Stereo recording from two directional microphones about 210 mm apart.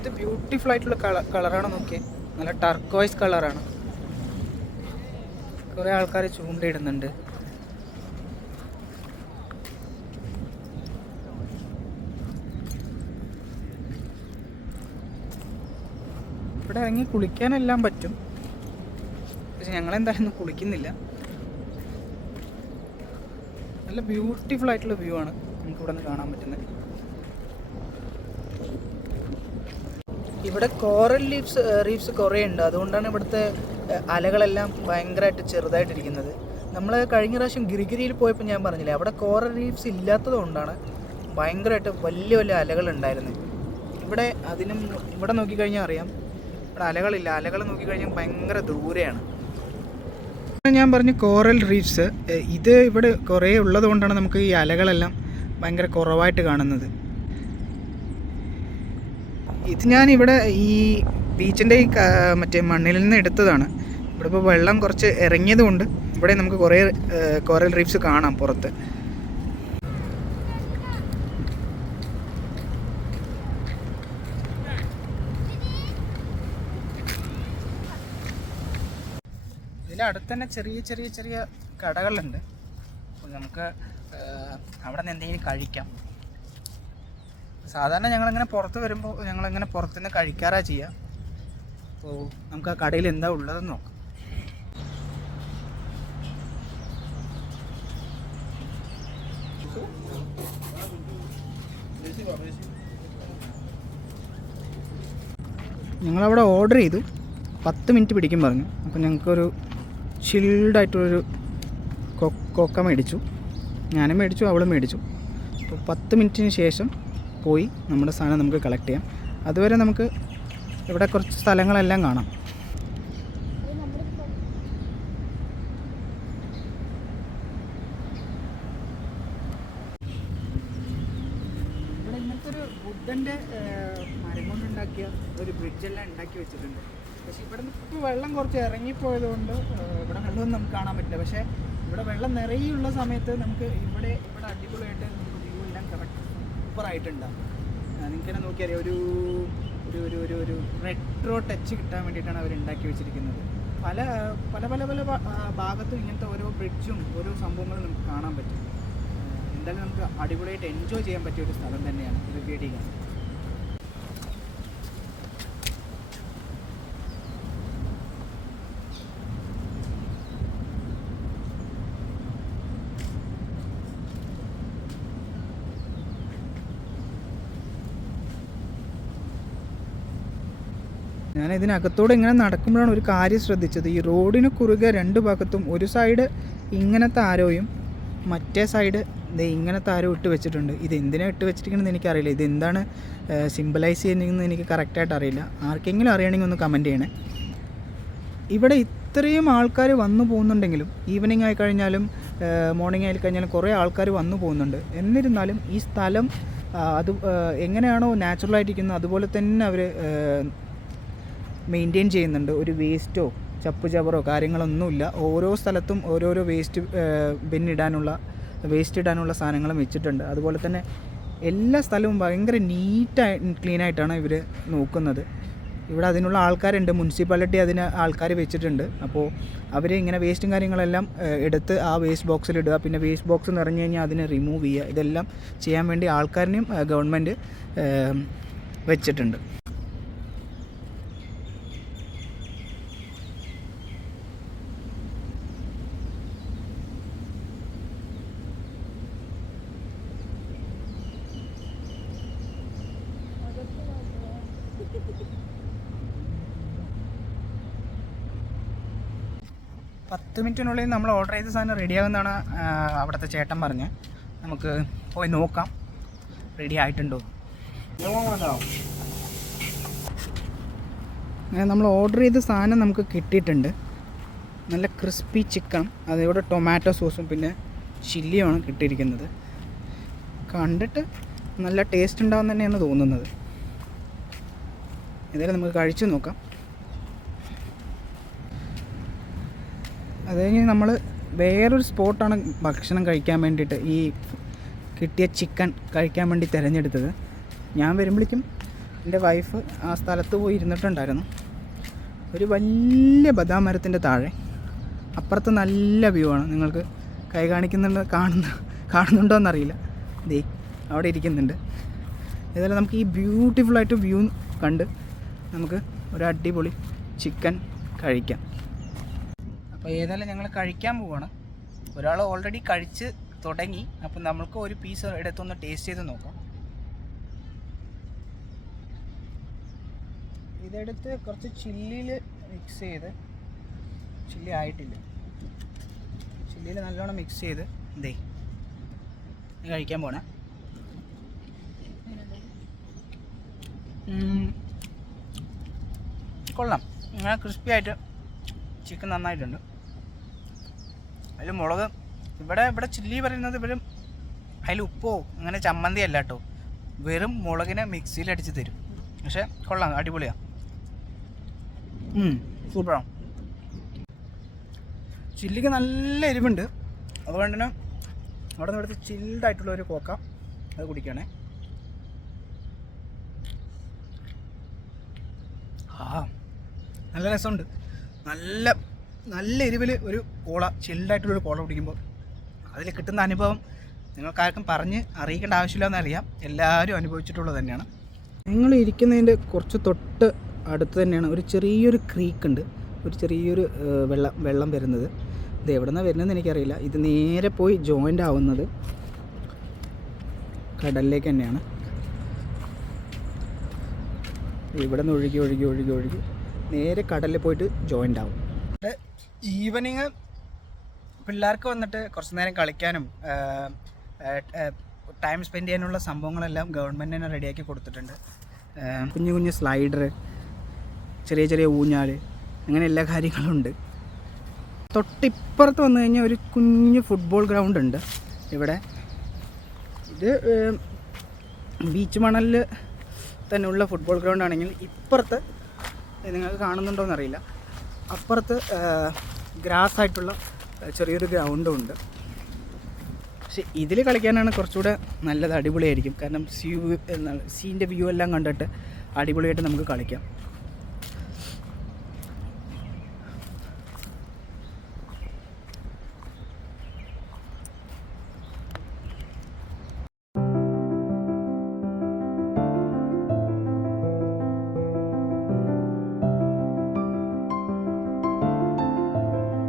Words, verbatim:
ഇത് ബ്യൂട്ടിഫുൾ ആയിട്ടുള്ള കളർ കളറാണ് നോക്കിയേ, നല്ല ടർക്കോയ്സ് കളറാണ്. കുറേ ആൾക്കാർ ചൂണ്ടയിടുന്നുണ്ട്. ഇവിടെ ഇറങ്ങി കുളിക്കാനെല്ലാം പറ്റും, പക്ഷെ ഞങ്ങളെന്തായാലും കുളിക്കുന്നില്ല. നല്ല ബ്യൂട്ടിഫുൾ ആയിട്ടുള്ള വ്യൂ ആണ് നമുക്ക് ഇവിടെ നിന്ന് കാണാൻ പറ്റുന്നത്. ഇവിടെ കോറൽ റീഫ്സ് റീഫ്സ് കുറേ ഉണ്ട്, അതുകൊണ്ടാണ് ഇവിടുത്തെ അലകളെല്ലാം ഭയങ്കരമായിട്ട് ചെറുതായിട്ടിരിക്കുന്നത്. നമ്മൾ കഴിഞ്ഞ പ്രാവശ്യം ഗിരിഗിരിയിൽ പോയപ്പോൾ ഞാൻ പറഞ്ഞില്ലേ, അവിടെ കോറൽ റീഫ്സ് ഇല്ലാത്തത് കൊണ്ടാണ് ഭയങ്കരമായിട്ട് വലിയ വലിയ അലകളുണ്ടായിരുന്നത്. ഇവിടെ അതിനും ഇവിടെ നോക്കിക്കഴിഞ്ഞാൽ അറിയാം, ഇവിടെ അലകളില്ല. അലകൾ നോക്കിക്കഴിഞ്ഞാൽ ഭയങ്കര ദൂരെയാണ്. ഞാൻ പറഞ്ഞു കോറൽ റീഫ്സ്, ഇത് ഇവിടെ കുറേ ഉള്ളത് കൊണ്ടാണ് നമുക്ക് ഈ അലകളെല്ലാം ഭയങ്കര കുറവായിട്ട് കാണുന്നത്. ഇത് ഞാൻ ഇവിടെ ഈ ബീച്ചിൻ്റെ ഈ മറ്റേ മണ്ണിൽ നിന്ന് എടുത്തതാണ്. ഇവിടെ ഇപ്പോൾ വെള്ളം കുറച്ച് ഇറങ്ങിയത് കൊണ്ട് ഇവിടെ നമുക്ക് കുറേ കോറൽ റീഫ്സ് കാണാം പുറത്ത്. ഇതിനടുത്ത് തന്നെ ചെറിയ ചെറിയ ചെറിയ കടകളുണ്ട്. നമുക്ക് അവിടെ നിന്ന് എന്തെങ്കിലും കഴിക്കാം. സാധാരണ ഞങ്ങളിങ്ങനെ പുറത്ത് വരുമ്പോൾ ഞങ്ങളിങ്ങനെ പുറത്തുനിന്ന് കഴിക്കാറാണ് ചെയ്യുക. അപ്പോൾ നമുക്ക് ആ കടയിൽ എന്താ ഉള്ളതെന്ന് നോക്കാം. ഞങ്ങളവിടെ ഓർഡർ ചെയ്തു, പത്ത് മിനിറ്റ് പിടിക്കും പറഞ്ഞു. അപ്പോൾ ഞങ്ങൾക്കൊരു ചിൽഡായിട്ടുള്ളൊരു കൊക്ക മേടിച്ചു. ഞാനും മേടിച്ചു, അവളും മേടിച്ചു. അപ്പോൾ പത്ത് മിനിറ്റിന് ശേഷം പോയി നമ്മുടെ സാധനം നമുക്ക് കളക്ട് ചെയ്യാം. അതുവരെ നമുക്ക് ഇവിടെ കുറച്ച് സ്ഥലങ്ങളെല്ലാം കാണാം. ഇവിടെ ഇങ്ങനത്തെ ഒരു വുഡൻ്റെ മരം കൊണ്ടുണ്ടാക്കിയ ഒരു ബ്രിഡ്ജെല്ലാം ഉണ്ടാക്കി വെച്ചിട്ടുണ്ട്. പക്ഷേ ഇവിടെ നിന്ന് ഇപ്പോൾ വെള്ളം കുറച്ച് ഇറങ്ങിപ്പോയതുകൊണ്ട് ഇവിടെ വെള്ളമൊന്നും നമുക്ക് കാണാൻ പറ്റില്ല. പക്ഷേ ഇവിടെ വെള്ളം നിറയുള്ള സമയത്ത് നമുക്ക് ഇവിടെ ഇവിടെ അടിപൊളിയായിട്ട് നമുക്ക് വ്യൂ എല്ലാം കറക്റ്റ് സൂപ്പറായിട്ടുണ്ടാകും. നിങ്ങൾക്ക് തന്നെ നോക്കിയാൽ ഒരു ഒരു ഒരു ഒരു ഒരു റെട്രോ ടച്ച് കിട്ടാൻ വേണ്ടിയിട്ടാണ് അവർ ഉണ്ടാക്കി വെച്ചിരിക്കുന്നത്. പല പല പല പല ഭാഗത്തും ഇങ്ങനത്തെ ഓരോ ബ്രിഡ്ജും ഓരോ സംഭവങ്ങളും നമുക്ക് കാണാൻ പറ്റും. എന്തായാലും നമുക്ക് അടിപൊളിയായിട്ട് എൻജോയ് ചെയ്യാൻ പറ്റിയ ഒരു സ്ഥലം തന്നെയാണ് റിവ്യൂഡിങ്. ഞാൻ ഇതിനകത്തോടെ ഇങ്ങനെ നടക്കുമ്പോഴാണ് ഒരു കാര്യം ശ്രദ്ധിച്ചത്. ഈ റോഡിന് കുറുകെ രണ്ട് ഭാഗത്തും ഒരു സൈഡ് ഇങ്ങനത്തെ ആരോയും മറ്റേ സൈഡ് ഇത് ഇങ്ങനത്തെ ആരോ ഇട്ട് വെച്ചിട്ടുണ്ട്. ഇത് എന്തിനാണ് ഇട്ട് വെച്ചിരിക്കണമെന്ന് എനിക്കറിയില്ല. ഇത് എന്താണ് സിംബലൈസ് ചെയ്യുന്നതെന്ന് എനിക്ക് കറക്റ്റായിട്ട് അറിയില്ല. ആർക്കെങ്കിലും അറിയണമെങ്കിൽ ഒന്ന് കമൻറ്റ് ചെയ്യണേ. ഇവിടെ ഇത്രയും ആൾക്കാർ വന്നു പോകുന്നുണ്ടെങ്കിലും ഈവനിങ് ആയി കഴിഞ്ഞാലും മോർണിംഗ് ആയി കഴിഞ്ഞാലും കുറേ ആൾക്കാർ വന്നു പോകുന്നുണ്ട്. എന്നിരുന്നാലും ഈ സ്ഥലം അത് എങ്ങനെയാണോ നാച്ചുറലായിട്ടിരിക്കുന്നത് അതുപോലെ തന്നെ അവർ മെയിൻറ്റെയിൻ ചെയ്യുന്നുണ്ട്. ഒരു വേസ്റ്റോ ചപ്പ് ചവറോ കാര്യങ്ങളൊന്നുമില്ല. ഓരോ സ്ഥലത്തും ഓരോരോ വേസ്റ്റ് ബിന്നിടാനുള്ള വേസ്റ്റ് ഇടാനുള്ള സാധനങ്ങളും വെച്ചിട്ടുണ്ട്. അതുപോലെ തന്നെ എല്ലാ സ്ഥലവും ഭയങ്കര നീറ്റായി ക്ലീനായിട്ടാണ് ഇവർ നോക്കുന്നത്. ഇവിടെ അതിനുള്ള ആൾക്കാരുണ്ട്, മുനിസിപ്പാലിറ്റി അതിന് ആൾക്കാർ വെച്ചിട്ടുണ്ട്. അപ്പോൾ അവർ ഇങ്ങനെ വേസ്റ്റും കാര്യങ്ങളെല്ലാം എടുത്ത് ആ വേസ്റ്റ് ബോക്സിൽ ഇടുക, പിന്നെ വേസ്റ്റ് ബോക്സ് നിറഞ്ഞു കഴിഞ്ഞാൽ അതിനെ റിമൂവ് ചെയ്യുക. ഇതെല്ലാം ചെയ്യാൻ വേണ്ടി ആൾക്കാരിനെയും ഗവൺമെൻറ് വെച്ചിട്ടുണ്ട്. പത്ത് മിനിറ്റിനുള്ളിൽ നമ്മൾ ഓർഡർ ചെയ്ത സാധനം റെഡിയാകുമെന്നാണ് അവിടുത്തെ ചേട്ടൻ പറഞ്ഞത്. നമുക്ക് പോയി നോക്കാം റെഡി ആയിട്ടുണ്ടോ. നമ്മൾ ഓർഡർ ചെയ്ത സാധനം നമുക്ക് കിട്ടിയിട്ടുണ്ട്. നല്ല ക്രിസ്പി ചിക്കൻ, അതേപോലെ ടൊമാറ്റോ സോസും പിന്നെ ചില്ലിയുമാണ് കിട്ടിയിരിക്കുന്നത്. കണ്ടിട്ട് നല്ല ടേസ്റ്റ് ഉണ്ടാകും തന്നെയാണ് തോന്നുന്നത്. ഏതായാലും നമുക്ക് കഴിച്ചു നോക്കാം. അത് കഴിഞ്ഞ് നമ്മൾ വേറൊരു സ്പോട്ടാണ് ഭക്ഷണം കഴിക്കാൻ വേണ്ടിയിട്ട് ഈ കിട്ടിയ ചിക്കൻ കഴിക്കാൻ വേണ്ടി തിരഞ്ഞെടുത്തത്. ഞാൻ വരുമ്പോഴേക്കും എൻ്റെ വൈഫ് ആ സ്ഥലത്ത് പോയി ഇരുന്നിട്ടുണ്ടായിരുന്നു. ഒരു വലിയ ബദാം മരത്തിൻ്റെ താഴെ അപ്പുറത്ത് നല്ല വ്യൂ ആണ്. നിങ്ങൾക്ക് കൈ കാണിക്കുന്നുണ്ട് കാണുന്ന കാണുന്നുണ്ടോ എന്നറിയില്ല. ദേ അവിടെ ഇരിക്കുന്നുണ്ട്. ഏതായാലും നമുക്ക് ഈ ബ്യൂട്ടിഫുള്ളായിട്ട് വ്യൂ കണ്ട് നമുക്ക് ഒരു അടിപൊളി ചിക്കൻ കഴിക്കാം. അപ്പോൾ ഏതായാലും ഞങ്ങൾ കഴിക്കാൻ പോവുകയാണ്. ഒരാൾ ഓൾറെഡി കഴിച്ച് തുടങ്ങി. അപ്പം നമ്മൾക്ക് ഒരു പീസ് എടുത്തൊന്ന് ടേസ്റ്റ് ചെയ്ത് നോക്കാം. ഇതെടുത്ത് കുറച്ച് ചില്ലിയിൽ മിക്സ് ചെയ്ത്, ചില്ലി ആയിട്ടില്ല, ചില്ലിയിൽ നല്ലോണം മിക്സ് ചെയ്ത് ഇതേ കഴിക്കാൻ പോണേ. കൊള്ളാം, അങ്ങനെ ക്രിസ്പി ആയിട്ട് ചിക്കൻ നന്നായിട്ടുണ്ട്. അതിൽ മുളക് ഇവിടെ ഇവിടെ ചില്ലി പറയുന്നത് ഇവർ അതിൽ ഉപ്പോ അങ്ങനെ ചമ്മന്തി അല്ല കേട്ടോ, വെറും മുളകിനെ മിക്സിയിലടിച്ച് തരും. പക്ഷേ കൊള്ളാം, അടിപൊളിയാണ്, സൂപ്പറാണ്. ചില്ലിക്ക് നല്ല എരിവുണ്ട്. അതുകൊണ്ട് തന്നെ അവിടെ നിന്ന് എടുത്ത് ചിൽഡായിട്ടുള്ള ഒരു കോക്ക അത് കുടിക്കണേ. ആ നല്ല രസമുണ്ട്. നല്ല നല്ല എരിവിൽ ഒരു കോള, ചിൽഡായിട്ടുള്ളൊരു കോള കുടിക്കുമ്പോൾ അതിൽ കിട്ടുന്ന അനുഭവം നിങ്ങൾക്കാർക്കും പറഞ്ഞ് അറിയിക്കേണ്ട ആവശ്യമില്ലെന്നറിയാം, എല്ലാവരും അനുഭവിച്ചിട്ടുള്ളത് തന്നെയാണ്. നിങ്ങൾ ഇരിക്കുന്നതിൻ്റെ കുറച്ച് തൊട്ട് അടുത്ത് തന്നെയാണ് ഒരു ചെറിയൊരു ക്രീക്ക് ഉണ്ട്, ഒരു ചെറിയൊരു വെള്ളം വെള്ളം വരുന്നത്. ഇത് എവിടെ നിന്നാണ് വരുന്നതെന്ന് എനിക്കറിയില്ല. ഇത് നേരെ പോയി ജോയിൻ്റ് ആവുന്നത് കടലിലേക്ക് തന്നെയാണ്. ഇവിടെ നിന്ന് ഒഴുകി ഒഴുകി ഒഴുകി ഒഴുകി നേരെ കടലിൽ പോയിട്ട് ജോയിൻ്റ് ആവും. ഈവനിങ് പിള്ളേർക്ക് വന്നിട്ട് കുറച്ച് നേരം കളിക്കാനും ടൈം സ്പെൻഡ് ചെയ്യാനുള്ള സംഭവങ്ങളെല്ലാം ഗവൺമെൻറ് തന്നെ റെഡിയാക്കി കൊടുത്തിട്ടുണ്ട്. കുഞ്ഞു കുഞ്ഞു സ്ലൈഡർ, ചെറിയ ചെറിയ ഊഞ്ഞാൽ, അങ്ങനെ എല്ലാ കാര്യങ്ങളും ഉണ്ട്. തൊട്ടിപ്പുറത്ത് വന്നു കഴിഞ്ഞാൽ ഒരു കുഞ്ഞു ഫുട്ബോൾ ഗ്രൗണ്ട് ഉണ്ട് ഇവിടെ. ഇത് ബീച്ച് മണലിൽ തന്നെയുള്ള ഫുട്ബോൾ ഗ്രൗണ്ട് ആണെങ്കിൽ ഇപ്പുറത്ത് നിങ്ങൾക്ക് കാണുന്നുണ്ടോയെന്നറിയില്ല, അപ്പുറത്ത് ഗ്രാസ് ആയിട്ടുള്ള ചെറിയൊരു ഗ്രൗണ്ടും ഉണ്ട്. പക്ഷെ ഇതിൽ കളിക്കാനാണ് കുറച്ചുകൂടെ നല്ലത്, അടിപൊളിയായിരിക്കും. കാരണം സ്യൂ സീൻ്റെ വ്യൂ എല്ലാം കണ്ടിട്ട് അടിപൊളിയായിട്ട് നമുക്ക് കളിക്കാം.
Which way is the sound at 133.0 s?
5° left (ahead or behind).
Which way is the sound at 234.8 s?
Centre (ahead or behind).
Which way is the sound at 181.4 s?
Centre (ahead or behind).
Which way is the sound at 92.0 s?
20° left (ahead or behind).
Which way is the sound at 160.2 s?
Centre (ahead or behind).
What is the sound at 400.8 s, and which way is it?
Speech, centre (ahead or behind).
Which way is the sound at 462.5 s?
Centre (ahead or behind).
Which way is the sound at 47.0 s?
Centre (ahead or behind).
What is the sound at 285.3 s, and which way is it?
Speech, centre (ahead or behind).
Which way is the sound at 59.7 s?
Centre (ahead or behind).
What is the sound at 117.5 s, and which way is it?
Speech, 5° left (ahead or behind).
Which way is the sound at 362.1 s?
Centre (ahead or behind).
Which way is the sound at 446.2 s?
Centre (ahead or behind).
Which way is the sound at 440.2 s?
10° right (ahead or behind).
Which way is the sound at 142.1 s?
5° left (ahead or behind).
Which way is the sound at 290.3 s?
5° right (ahead or behind).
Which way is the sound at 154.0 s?
Centre (ahead or behind).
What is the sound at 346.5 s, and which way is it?
Speech, centre (ahead or behind).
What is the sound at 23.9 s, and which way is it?
A man's voice, centre (ahead or behind).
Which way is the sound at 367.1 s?
10° left (ahead or behind).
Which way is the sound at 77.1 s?
50° right (ahead or behind).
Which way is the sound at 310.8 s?
Centre (ahead or behind).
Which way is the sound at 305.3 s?
Centre (ahead or behind).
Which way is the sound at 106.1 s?
Centre (ahead or behind).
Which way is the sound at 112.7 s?
5° left (ahead or behind).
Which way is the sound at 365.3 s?
5° left (ahead or behind).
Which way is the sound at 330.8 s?
5° left (ahead or behind).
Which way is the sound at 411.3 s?
Centre (ahead or behind).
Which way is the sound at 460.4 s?
5° left (ahead or behind).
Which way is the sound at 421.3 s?
Centre (ahead or behind).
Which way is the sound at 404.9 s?
5° left (ahead or behind).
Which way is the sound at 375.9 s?
5° left (ahead or behind).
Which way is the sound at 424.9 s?
Centre (ahead or behind).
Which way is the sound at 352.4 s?
Centre (ahead or behind).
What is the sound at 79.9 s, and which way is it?
Speech, 5° left (ahead or behind).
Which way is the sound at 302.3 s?
10° right (ahead or behind).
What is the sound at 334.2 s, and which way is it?
Speech, 10° left (ahead or behind).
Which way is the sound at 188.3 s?
Centre (ahead or behind).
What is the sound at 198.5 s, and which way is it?
Speech, centre (ahead or behind).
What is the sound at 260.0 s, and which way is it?
Speech, 15° left (ahead or behind).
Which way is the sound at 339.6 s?
Centre (ahead or behind).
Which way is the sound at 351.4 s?
5° left (ahead or behind).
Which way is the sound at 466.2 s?
5° left (ahead or behind).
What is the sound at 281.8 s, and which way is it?
Speech, 5° left (ahead or behind).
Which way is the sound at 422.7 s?
Centre (ahead or behind).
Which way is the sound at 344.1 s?
Centre (ahead or behind).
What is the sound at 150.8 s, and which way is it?
Speech, centre (ahead or behind).